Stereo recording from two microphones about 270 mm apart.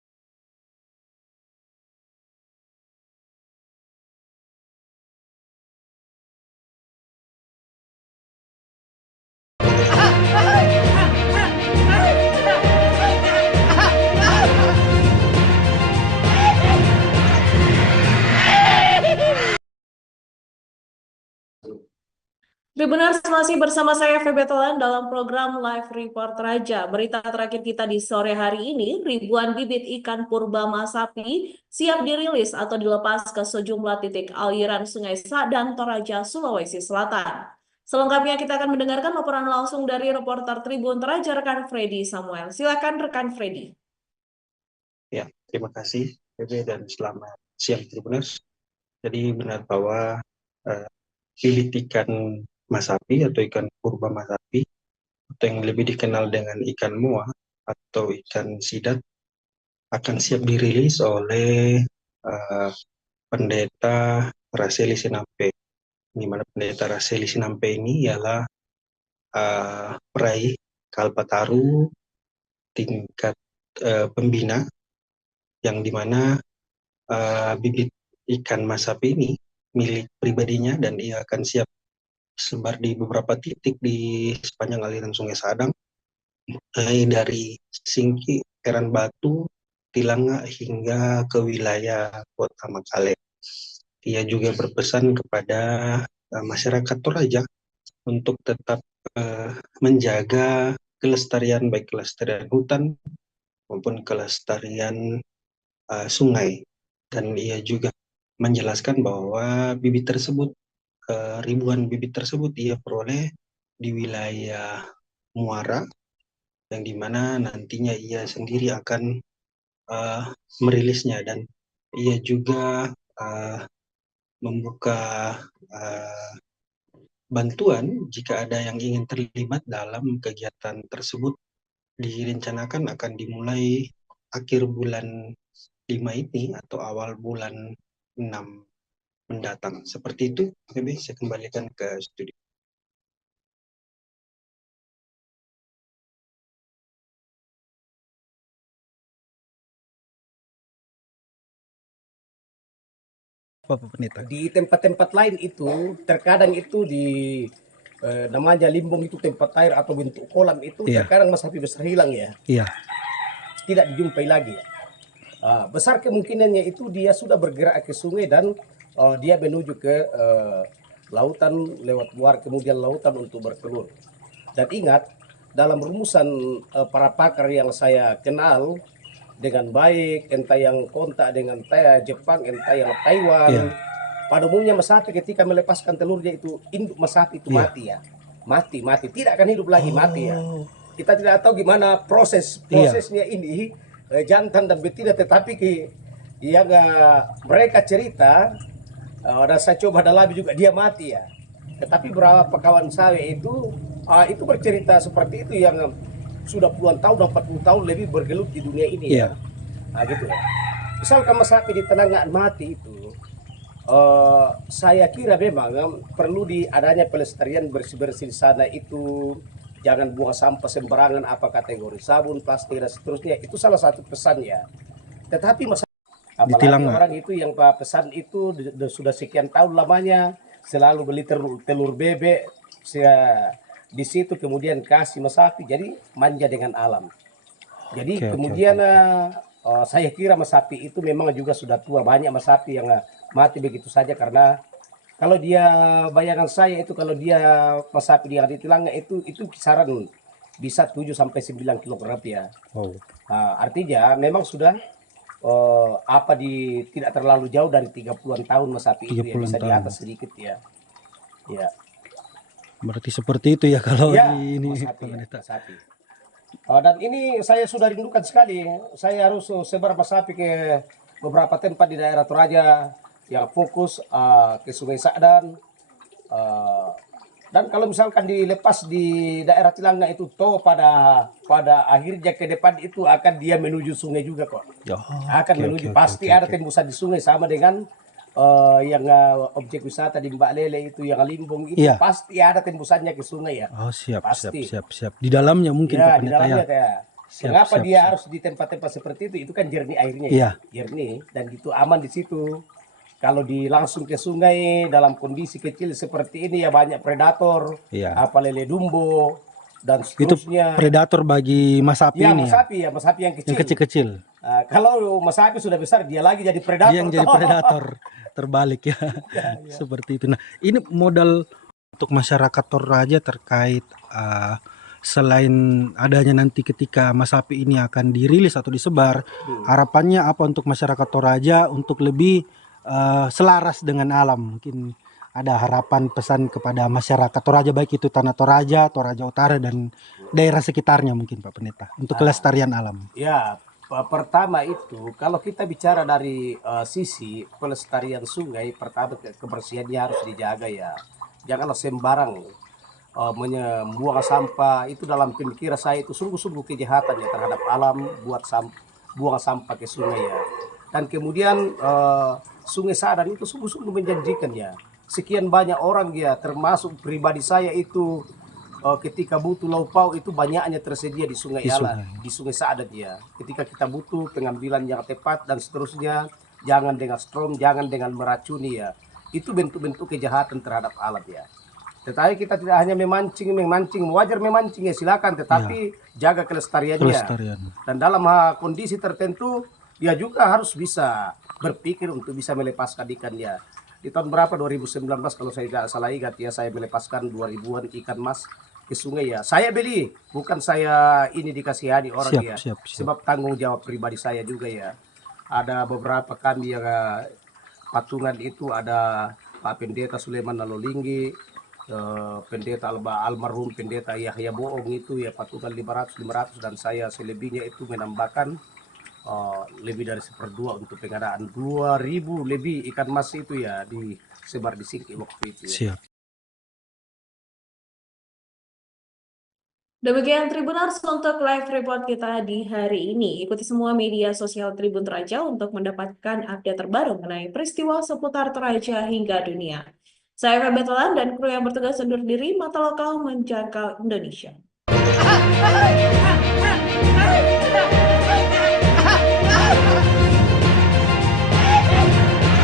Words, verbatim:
Tribuners, masih bersama saya Feby Tolan dalam program Live Report Raja. Berita terakhir kita di sore hari ini, ribuan bibit ikan purba masapi siap dirilis atau dilepas ke sejumlah titik aliran Sungai Sadang, Toraja, Sulawesi Selatan. Selengkapnya kita akan mendengarkan laporan langsung dari reporter Tribun Toraja, rekan Freddy Samuel. Silakan rekan Freddy. Ya, terima kasih Feby dan selamat siang Tribuners. Jadi benar bahwa uh, bibit ikan masapi atau ikan purba masapi atau yang lebih dikenal dengan ikan moa atau ikan sidat akan siap dirilis oleh uh, Pendeta Raseli Sinampe. Di mana Pendeta Raseli Sinampe ini ialah uh, peraih Kalpataru tingkat uh, pembina, yang dimana uh, bibit ikan masapi ini milik pribadinya dan ia akan siap sebar di beberapa titik di sepanjang aliran Sungai Sadang, mulai dari Singki, Eran Batu, Tilanga hingga ke wilayah Kota Makale. Ia juga berpesan kepada uh, masyarakat Toraja untuk tetap uh, menjaga kelestarian, baik kelestarian hutan maupun kelestarian uh, sungai. Dan ia juga menjelaskan bahwa bibit tersebut ribuan bibit tersebut ia peroleh di wilayah Muara, yang dimana nantinya ia sendiri akan uh, merilisnya, dan ia juga uh, membuka uh, bantuan jika ada yang ingin terlibat dalam kegiatan tersebut. Direncanakan akan dimulai akhir bulan lima ini atau awal bulan enam mendatang. Seperti itu, Feby, saya kembalikan ke studio. Di tempat-tempat lain itu, terkadang itu di eh, namanya limbung itu tempat air atau bentuk kolam itu, iya. Terkadang masapi besar hilang ya. Iya. Tidak dijumpai lagi. Uh, besar kemungkinannya itu dia sudah bergerak ke sungai dan Uh, dia menuju ke uh, lautan lewat Muara, kemudian lautan untuk bertelur. Dan ingat, dalam rumusan uh, para pakar yang saya kenal dengan baik, entah yang kontak dengan Jepang, entah yang Taiwan, yeah. Pada umumnya masapi ketika melepaskan telurnya itu, induk masapi itu yeah. mati ya. Mati, mati. Tidak akan hidup lagi, oh. mati ya. Kita tidak tahu gimana proses prosesnya yeah. ini, uh, jantan dan betina, tetapi ke, yang uh, mereka cerita, Uh, dan saya coba dalami juga dia mati ya. Tetapi beberapa kawan saya itu uh, itu bercerita seperti itu yang um, sudah puluhan tahun, empat puluh tahun lebih bergelut di dunia ini yeah. ya. Nah gitu ya. Misalkan masapi di tenangan mati itu, uh, saya kira memang um, perlu di adanya pelestarian bersih-bersih di sana itu. Jangan buang sampah sembarangan, apa kategori sabun, plastik dan seterusnya. Itu salah satu pesannya. Tetapi masalah apalagi orang itu yang pesan itu sudah sekian tahun lamanya selalu beli telur, telur bebek di situ kemudian kasih masapi, jadi manja dengan alam. Jadi Oke, oke, oke, kemudian oke. uh, uh, saya kira Mas sapi itu memang juga sudah tua. Banyak Mas sapi yang uh, mati begitu saja karena kalau dia, bayangan saya itu kalau dia Mas sapi dia di tulangnya itu itu kisaran bisa tujuh sampai sembilan kilogram ya. Oh. Nah, artinya memang sudah uh, apa di tidak terlalu jauh dari tiga puluhan tahun Mas sapi itu ya, bisa di atas sedikit ya. Ya. Berarti seperti itu ya kalau ya, di ini Mas sapi, ya, Mas sapi. Uh, dan ini saya sudah rindukan sekali. Saya harus sebar Mas sapi ke beberapa tempat di daerah Toraja yang fokus uh, ke Sungai Sa'dan. Uh, dan kalau misalkan dilepas di daerah Tilangga itu, toh pada pada akhirnya ke depan itu akan dia menuju sungai juga kok. Oh, akan okay, menuju okay, pasti okay, ada okay. tembusan di sungai sama dengan uh, yang uh, objek wisata di Mbak Lele itu yang Limbung itu yeah. pasti ada tembusannya ke sungai ya. Oh siap pasti. siap siap siap. Di dalamnya mungkin ya, di dalamnya kayak. Siap, Kenapa siap, dia siap. harus di tempat-tempat seperti itu? Itu kan jernih airnya yeah. ya, jernih dan gitu aman di situ. Kalau di langsung ke sungai dalam kondisi kecil seperti ini ya banyak predator, iya. apa lele dumbo dan seterusnya. Itu predator bagi mas sapi ya, ini mas sapi, ya, mas sapi yang kecil. Yang kecil-kecil. Uh, kalau mas sapi sudah besar dia lagi jadi predator. Dia yang jadi predator terbalik ya. ya, ya. Seperti itu. Nah, ini modal untuk masyarakat Toraja terkait uh, selain adanya nanti ketika mas sapi ini akan dirilis atau disebar, hmm. harapannya apa untuk masyarakat Toraja untuk lebih Uh, selaras dengan alam? Mungkin ada harapan pesan kepada masyarakat Toraja, baik itu Tanah Toraja, Toraja Utara dan daerah sekitarnya mungkin Pak Pendeta untuk nah, kelestarian alam. Ya, pertama itu kalau kita bicara dari uh, sisi pelestarian sungai, pertama kebersihannya harus dijaga ya. Janganlah sembarang uh, membuang sampah. Itu dalam pemikiran saya itu sungguh-sungguh kejahatan ya terhadap alam, buat sam buang sampah ke sungai ya. Dan kemudian uh, Sungai Sa'dan itu sungguh-sungguh menjanjikan ya. Sekian banyak orang ya, termasuk pribadi saya itu uh, ketika butuh lauk pauk itu banyaknya tersedia di Sungai di Ala, sungai. di Sungai Sa'dan ya. Ketika kita butuh pengambilan yang tepat dan seterusnya, jangan dengan strom, jangan dengan meracuni ya. Itu bentuk-bentuk kejahatan terhadap alam ya. Tetapi kita tidak hanya memancing, memancing, wajar memancing ya silakan, tetapi ya. jaga kelestariannya. Kelestarian. Dan dalam uh, kondisi tertentu dia juga harus bisa berpikir untuk bisa melepaskan ikannya. Di tahun berapa dua ribu sembilan belas kalau saya tidak salah ingat ya, saya melepaskan dua ribuan ikan mas ke sungai ya. Saya beli, bukan saya ini dikasihani orang siap, ya. Siap, siap. Sebab tanggung jawab pribadi saya juga ya. Ada beberapa kami yang uh, patungan itu ada Pak Pendeta Sulaiman Lalolinggi, uh, Pendeta Alba almarhum Pendeta Yahya Boong itu ya patungan lima ratus lima ratus dan saya selebihnya itu menambahkan Uh, lebih dari seperdua untuk pengadaan dua ribu lebih ikan mas itu ya disebar di Singki waktu itu ya. Siap. Demikian Tribuners untuk live report kita di hari ini. Ikuti semua media sosial Tribun Toraja untuk mendapatkan update terbaru mengenai peristiwa seputar Toraja hingga dunia. Saya Feby Tolan dan kru yang bertugas undur diri, mata lokal menjangkau Indonesia.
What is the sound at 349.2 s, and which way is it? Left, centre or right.
Speech, centre.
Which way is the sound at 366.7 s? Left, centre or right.
Centre.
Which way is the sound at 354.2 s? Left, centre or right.
Centre.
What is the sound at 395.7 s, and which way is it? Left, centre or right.
Speech, centre.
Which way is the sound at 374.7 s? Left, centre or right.
Centre.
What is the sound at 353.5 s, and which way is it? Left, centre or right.
Speech, centre.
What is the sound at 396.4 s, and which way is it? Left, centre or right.
Speech, centre.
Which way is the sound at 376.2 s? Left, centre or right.
Centre.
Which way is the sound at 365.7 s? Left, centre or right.
Centre.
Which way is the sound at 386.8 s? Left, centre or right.
Centre.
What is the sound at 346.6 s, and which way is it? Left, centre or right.
Speech, centre.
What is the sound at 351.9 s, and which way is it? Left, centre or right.
Speech, centre.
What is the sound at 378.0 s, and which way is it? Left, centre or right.
Speech, centre.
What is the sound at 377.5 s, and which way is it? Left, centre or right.
Speech, centre.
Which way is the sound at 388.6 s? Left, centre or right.
Centre.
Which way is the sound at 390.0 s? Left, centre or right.
Centre.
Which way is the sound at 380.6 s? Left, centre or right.
Centre.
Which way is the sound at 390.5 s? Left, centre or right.
Centre.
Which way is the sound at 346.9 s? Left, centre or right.
Centre.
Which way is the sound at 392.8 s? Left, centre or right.
Centre.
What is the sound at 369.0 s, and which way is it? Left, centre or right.
Speech, centre.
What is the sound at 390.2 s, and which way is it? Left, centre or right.
Speech, centre.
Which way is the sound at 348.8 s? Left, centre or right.
Centre.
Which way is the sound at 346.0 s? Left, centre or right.
Centre.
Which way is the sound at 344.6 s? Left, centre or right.
Centre.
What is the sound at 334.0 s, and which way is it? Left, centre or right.
Speech, left.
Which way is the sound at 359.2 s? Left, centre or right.
Centre.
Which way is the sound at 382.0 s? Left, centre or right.
Centre.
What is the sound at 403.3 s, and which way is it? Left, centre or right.
Speech, centre.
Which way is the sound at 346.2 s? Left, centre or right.
Centre.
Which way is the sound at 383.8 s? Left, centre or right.
Centre.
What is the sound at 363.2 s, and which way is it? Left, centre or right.
Speech, centre.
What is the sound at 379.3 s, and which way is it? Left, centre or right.
Speech, centre.